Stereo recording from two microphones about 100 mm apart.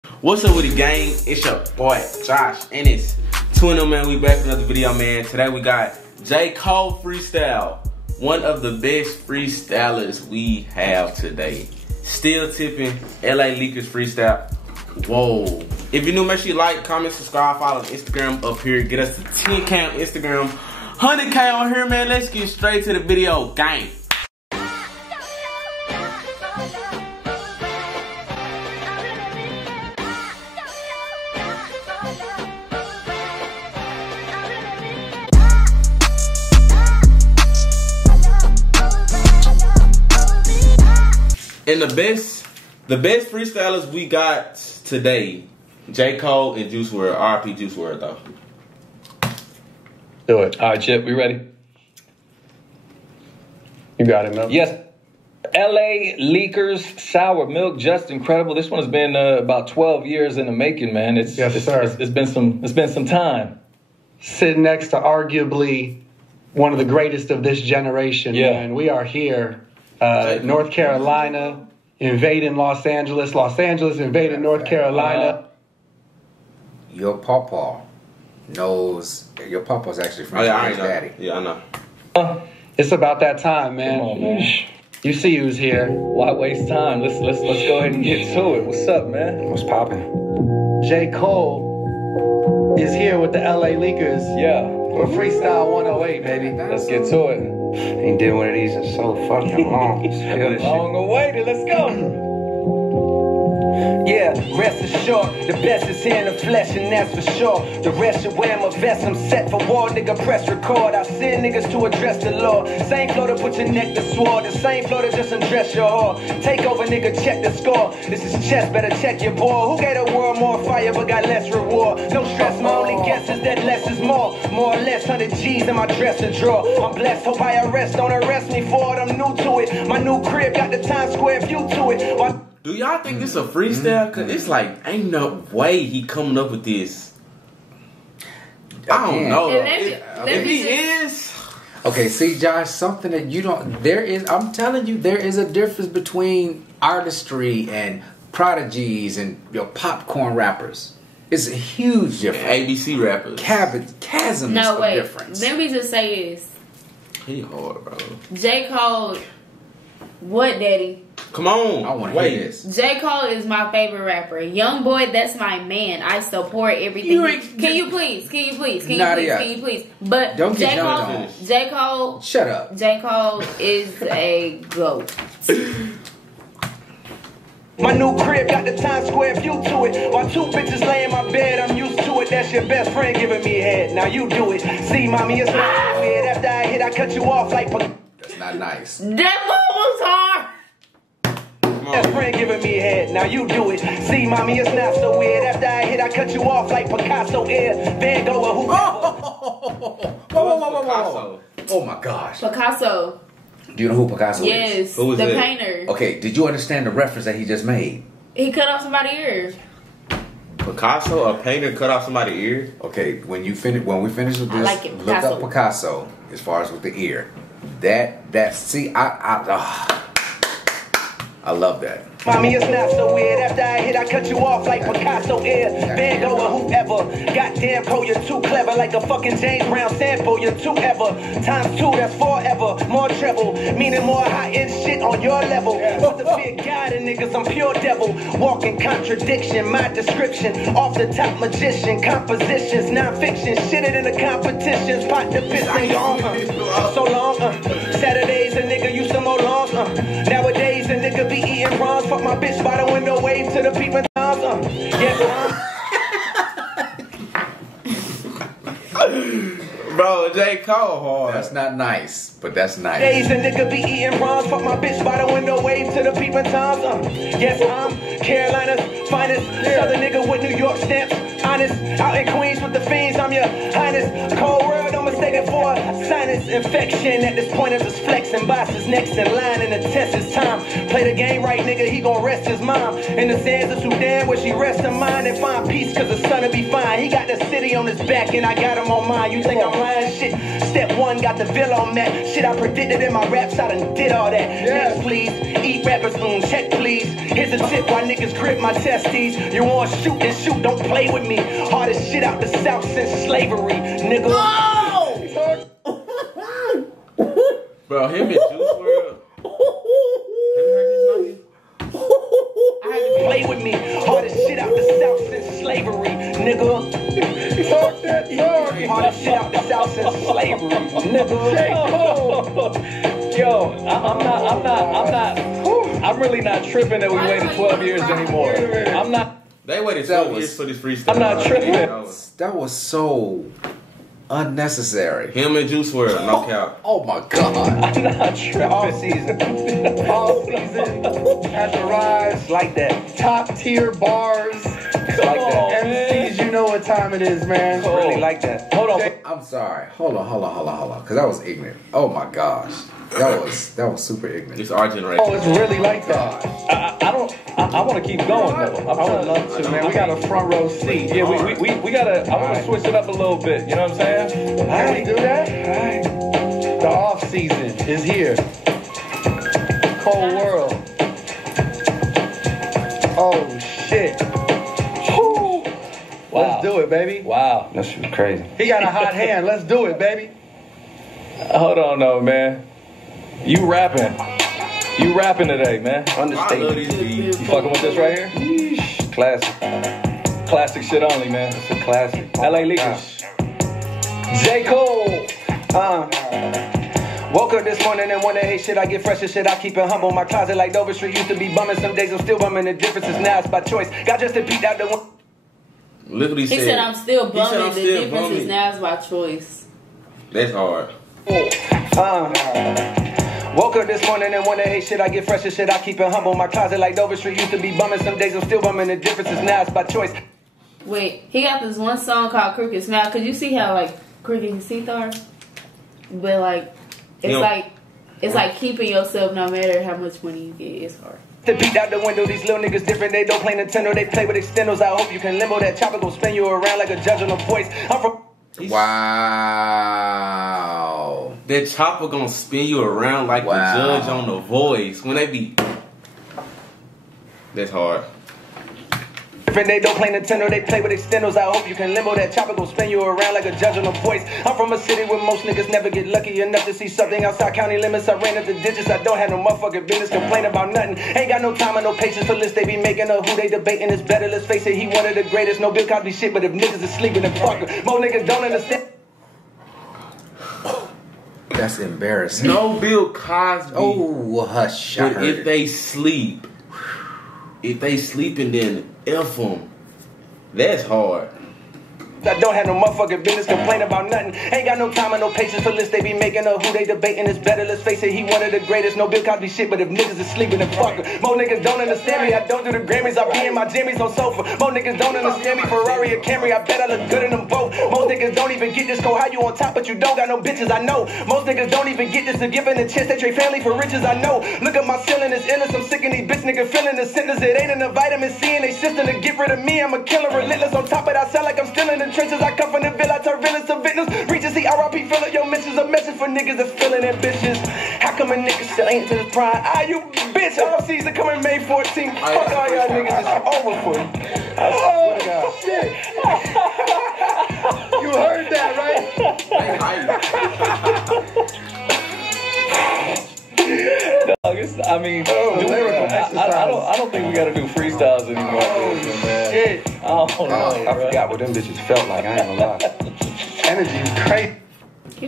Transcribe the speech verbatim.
What's up with the gang? It's your boy Josh, and it's two and oh, man. We back with another video, man. Today we got J. Cole Freestyle, one of the best freestylers we have today. Still tipping L A Leakers freestyle. Whoa. If you're new, make sure you like, comment, subscribe, follow Instagram up here. Get us to ten K on Instagram, one hundred K on here, man. Let's get straight to the video, gang. And the best, the best freestylers we got today, J. Cole and Juice world. R I P Juice world though. Do it. All right, Chip, we ready? You got it, man. Yes. L A Leakers Sour Milk, just incredible. This one has been uh, about twelve years in the making, man. It's yes, it's, sir. It's, it's been some. It's been some time. Sitting next to arguably one of the greatest of this generation, yeah. man. We are here. Uh, North Carolina invading Los Angeles. Los Angeles invading North Carolina. Your papa knows. Your papa's actually from oh, yeah, his daddy. Yeah, I know. Uh, it's about that time, man. Come on, man. You see who's here. Why waste time? Let's let's let's go ahead and get to it. What's up, man? What's poppin'? J. Cole is here with the L A Leakers. Yeah. For Freestyle one oh eight, baby. Let's get to it. Ain't did one of these in so fucking long. Feel this long awaited. Let's go. Yeah, rest assured, the best is here in the flesh, and that's for sure. The rest should wear my vest. I'm set for war, nigga. Press record. I send niggas to address the law. Same flow to put your neck to sword. The same flow to just undress your whore. Take over, nigga. Check the score. This is chess. Better check your ball. Who gave the world more fire but got less reward? No stress. My only guess is that less is more. More or less, one hundred G's in my dresser drawer. I'm blessed. Hope I arrest. Don't arrest me for it. I'm new to it. My new crib got the Times Square view to it. My Do y'all think this a freestyle? Cause it's like, ain't no way he coming up with this. I don't know. If, if he is, okay. See, Josh, something that you don't. There is. I'm telling you, there is a difference between artistry and prodigies and your popcorn rappers. It's a huge difference. A B C rappers. Cabbage chasms no, of wait. difference. Let me just say this. He hard, bro. J. Cole, what, daddy? Come on, I want to hear this. J. Cole is my favorite rapper. Young boy, that's my man. I support everything. You can you please? Can you please? Can you please? Can you please? But don't get J. Cole, J. Cole, shut up. J. Cole is a goat. My new crib got the Times Square view to it. While two bitches lay in my bed, I'm used to it. That's your best friend giving me a head. Now you do it. See, mommy, it's not weird. After I hit, I cut you off like. That's not nice. That move was hard. Best friend giving me a head, now you do it. See, mommy, it's not so weird. After I hit, I cut you off like Picasso air. Van Gogh or who? Whoa, whoa, whoa, whoa. Oh my gosh. Picasso. Do you know who Picasso yes, is? Yes, who was the it? painter. Okay, did you understand the reference that he just made? He cut off somebody's ear. Picasso, a painter, cut off somebody's ear? Okay, when you finish, when we finish with this, like it, look up Picasso as far as with the ear. That, that, see, I, I, uh, I love that. Mommy, it's not so weird. After I hit, I cut you off like Picasso air. Van Gogh or whoever. Goddamn, Cole, you're too clever. Like a fucking James Brown sample. You're too ever. Times two, that's forever. More treble. Meaning more high-end shit on your level. What's the big guy to niggas? I'm pure devil. Walking contradiction. My description. Off the top magician. Compositions. Non-fiction. Shitted in the competitions. Pot the piston long. Uh. So long. Uh. Saturdays, a nigga used to mow lawns. Uh. Nowadays, a nigga be eating prawns. Fuck my bitch by the window, wave to the people. Uh. Yeah, bro, J. Cole hard. That's not nice, but that's nice. Days a nigga be eating prawns. Fuck my bitch by the window, wave to the people. Times. Uh. Yes, I'm Carolina's finest. Southern nigga with New York stamps. Honest, out in Queens with the fiends. I'm your highness. Cold world, don't mistake it for a sinus infection. At this point, I'm just flexing. Boss is next in line, and the test is time. Play the game right, nigga. He gon' rest his mom in the sands of Sudan, where she rests her mind and find peace, cause the sun'll be fine. He got the city on his back, and I got him on mine. You think I'm lying? Shit. Step one, got the Ville on that. Shit I predicted in my raps, I done did all that. Yeah. Next please, eat rappers, mm, check please. Here's a tip why niggas grip my testes. You want shoot and shoot, don't play with me. Hardest shit out the South since slavery, nigga. Oh! Bro, him and Juice world. Have you heard this nugget? I had to play with me. Hardest shit out the South since slavery, nigga. Talk that talk. Hardest shit out the South since slavery, nigga. Yo, I'm not, I'm not, I'm not, I'm really not tripping that we waited twelve years anymore. I'm not. They waited twelve years for this freestyle. I'm not tripping. That was so unnecessary. Him and Juice world, no cap. Oh my god. I'm not tripping. All season. All season. Had to rise like that. Top tier bars. Come like on, that. M Cs, you know what time it is, man. Oh. Really like that. Hold on. I'm sorry. Hold on, hold on, hold on, hold on. Because I was ignorant. Oh my gosh. That was that was super ignorant. It's our generation. Oh, it's really like that. I, I don't. I, I want to keep going though. I'm I would love to, man. We got a front row seat. Yeah, we we we, we gotta. I want to switch it up a little bit. You know what I'm saying? Can we do that? All right. The off season is here. Cold world. Oh shit. Woo. Wow. Let's do it, baby. Wow. That shit was crazy. He got a hot hand. Let's do it, baby. Hold on, though, man. You rapping. You rapping today, man. Understatement. You fucking with this right here? Yeesh. Classic. Classic shit only, man. It's a classic. L A Leakers. J. Cole. Uh. Woke up this morning and wanna hate shit. I get fresh as shit. I keep it humble. My closet like Dover Street used to be bumming. Some days I'm still bumming. The difference is now it's by choice. Got just to beat out the one. Look what he, he said. He said I'm still bumming. I'm the still difference bumming. Is now it's by choice. That's hard. Uh. Woke up this morning and wanna hate shit. I get fresh as shit. I keep it humble. My closet like Dover Street used to be bumming. Some days I'm still bumming. The difference is now it's by choice. Wait, he got this one song called Crooked Smile. Could you see how like crooked his teeth are? But like it's yep. like it's like keeping yourself no matter how much money you get. It's hard. To beat out the window, these little niggas different. They don't play Nintendo. They play with extendos. I hope you can limbo that chopper. Go spin you around like a judge on a voice. I'm from. Wow. That chopper gonna spin you around like wow. the judge on The Voice. When they be... That's hard. They don't play Nintendo, they play with extendos. I hope you can limbo that chopper, go spin you around like a judge on a voice. I'm from a city where most niggas never get lucky enough to see something outside county limits. I ran up the digits, I don't have no motherfucking business, complain about nothing. Ain't got no time or no patience for lists they be making of who they debating is better. Let's face it, he one of the greatest. No Bill Cosby shit, but if niggas is sleeping in Parker, most niggas don't understand. That's embarrassing. No Bill Cosby. Oh, hush. But if they sleep, if they sleeping, then F them. That's hard. I don't have no motherfucking business, complain about nothing. Ain't got no time or no patience for lists they be making of who they debating is better. Let's face it, he one of the greatest. No Bill Cosby shit, but if niggas is sleeping, then fuck her. Most niggas don't understand me. I don't do the Grammys. I be in my Jimmy's on sofa. Most niggas don't understand me. Ferrari or Camry, I bet I look good in them both. Most niggas don't even get this. Go how you on top, but you don't got no bitches. I know. Most niggas don't even get this. To giving a chance. They trade family for riches. I know. Look at my ceiling, it's endless. I'm sick of these bitch niggas feeling the sentence. It ain't in the vitamin C and they system to get rid of me. I'm a killer, relentless. On top of it, I sound like I'm still in the trenches. I come from the Ville, I turn villains to victims. Reaches the R I P filler, your mentions a message for niggas that's feeling ambitious. How come a nigga still ain't to his prime? Ah, you bitch, all season coming May fourteenth. Fuck all y'all niggas, it's over for you. I swear to God. Shit. You heard that, right? Dog, it's, I mean, oh, lyrical exercise. I, I don't, I don't think we gotta do freestyles anymore. Oh, man. Shit. Oh, no, I, I forgot what them bitches felt like. I ain't gonna lie. Energy is crazy.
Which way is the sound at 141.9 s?
15° right (ahead or behind).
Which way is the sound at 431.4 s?
5° right (ahead or behind).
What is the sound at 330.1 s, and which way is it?
Speech, centre (ahead or behind).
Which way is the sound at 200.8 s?
10° left (ahead or behind).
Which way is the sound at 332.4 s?
5° right (ahead or behind).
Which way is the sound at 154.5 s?
15° right (ahead or behind).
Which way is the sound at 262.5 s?
5° right (ahead or behind).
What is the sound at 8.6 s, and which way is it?
A man's voice, 15° left (ahead or behind).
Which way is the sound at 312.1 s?
5° right (ahead or behind).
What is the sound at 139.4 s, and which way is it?
A woman's voice, 20° right (ahead or behind).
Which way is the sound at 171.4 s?
15° right (ahead or behind).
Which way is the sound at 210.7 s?
10° left (ahead or behind).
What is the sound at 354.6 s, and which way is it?
A man's voice, 15° left (ahead or behind).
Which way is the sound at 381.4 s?
Centre (ahead or behind).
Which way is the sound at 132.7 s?
10° left (ahead or behind).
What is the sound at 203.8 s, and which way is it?
A woman's voice, 5° right (ahead or behind).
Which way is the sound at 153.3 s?
Centre (ahead or behind).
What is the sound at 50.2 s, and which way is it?
Speech, 5° right (ahead or behind).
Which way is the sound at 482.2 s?
5° right (ahead or behind).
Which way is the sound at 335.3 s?
10° left (ahead or behind).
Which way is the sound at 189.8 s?
20° right (ahead or behind).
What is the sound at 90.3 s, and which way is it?
Music, 5° right (ahead or behind).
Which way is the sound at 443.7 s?
15° left (ahead or behind).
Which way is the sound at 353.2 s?
15° left (ahead or behind).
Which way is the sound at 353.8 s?
10° right (ahead or behind).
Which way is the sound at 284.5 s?
5° right (ahead or behind).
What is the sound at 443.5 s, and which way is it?
Speech, 10° right (ahead or behind).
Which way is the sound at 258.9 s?
15° left (ahead or behind).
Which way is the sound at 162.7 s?
15° right (ahead or behind).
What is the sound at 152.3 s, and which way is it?
Speech, 10° left (ahead or behind).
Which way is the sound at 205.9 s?
10° right (ahead or behind).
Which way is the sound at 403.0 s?
5° right (ahead or behind).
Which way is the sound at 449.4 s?
5° right (ahead or behind).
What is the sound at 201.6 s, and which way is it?
Speech, 15° right (ahead or behind).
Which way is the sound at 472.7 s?
15° left (ahead or behind).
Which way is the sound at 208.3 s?
20° right (ahead or behind).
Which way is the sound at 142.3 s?
Centre (ahead or behind).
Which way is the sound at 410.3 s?
10° left (ahead or behind).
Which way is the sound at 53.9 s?
5° right (ahead or behind).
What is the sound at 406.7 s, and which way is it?
A woman's voice, 15° right (ahead or behind).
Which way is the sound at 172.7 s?
15° right (ahead or behind).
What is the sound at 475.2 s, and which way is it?
Speech, 15° left (ahead or behind).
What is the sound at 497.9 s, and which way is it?
Music, 5° right (ahead or behind).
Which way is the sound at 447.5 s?
15° left (ahead or behind).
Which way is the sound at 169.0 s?
5° right (ahead or behind).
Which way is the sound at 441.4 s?
15° left (ahead or behind).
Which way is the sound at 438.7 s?
5° right (ahead or behind).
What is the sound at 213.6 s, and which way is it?
Speech, 5° right (ahead or behind).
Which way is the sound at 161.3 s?
15° left (ahead or behind).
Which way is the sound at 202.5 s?
20° right (ahead or behind).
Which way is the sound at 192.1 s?
5° right (ahead or behind).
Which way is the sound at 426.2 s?
15° right (ahead or behind).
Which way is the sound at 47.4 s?
10° left (ahead or behind).